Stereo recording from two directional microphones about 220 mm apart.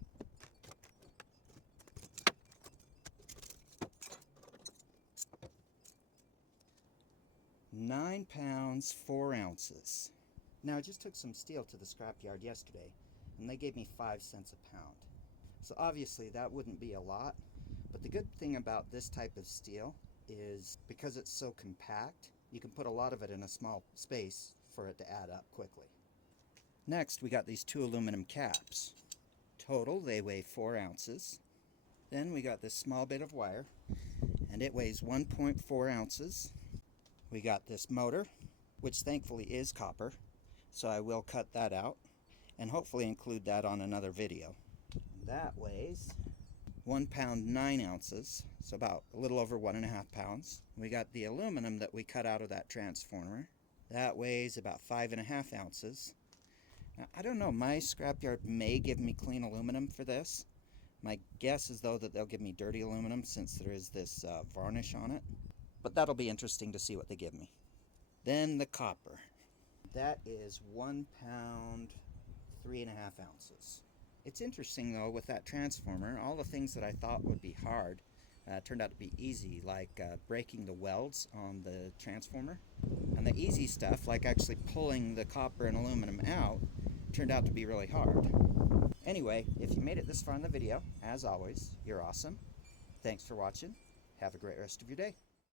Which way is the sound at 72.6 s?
40° left (ahead or behind).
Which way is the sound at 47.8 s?
45° left (ahead or behind).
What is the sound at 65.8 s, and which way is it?
Speech, 25° left (ahead or behind).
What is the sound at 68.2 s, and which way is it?
Speech, 45° left (ahead or behind).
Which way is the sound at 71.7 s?
35° left (ahead or behind).